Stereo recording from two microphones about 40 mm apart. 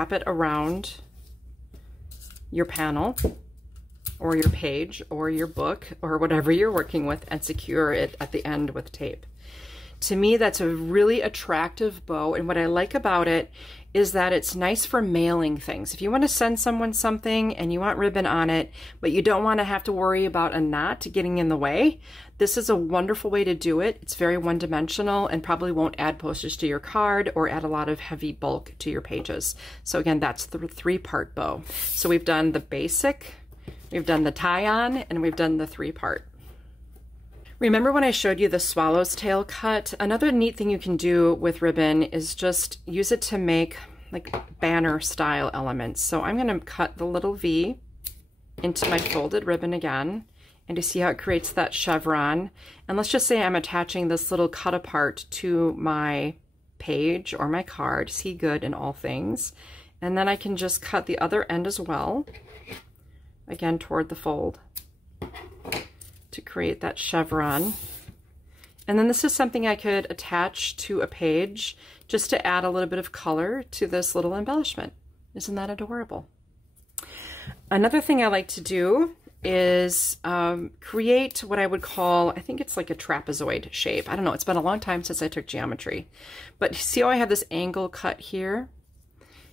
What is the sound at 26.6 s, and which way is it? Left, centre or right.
Speech, centre.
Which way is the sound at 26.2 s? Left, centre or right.
Right.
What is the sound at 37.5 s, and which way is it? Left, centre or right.
Speech, centre.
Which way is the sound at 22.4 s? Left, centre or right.
Centre.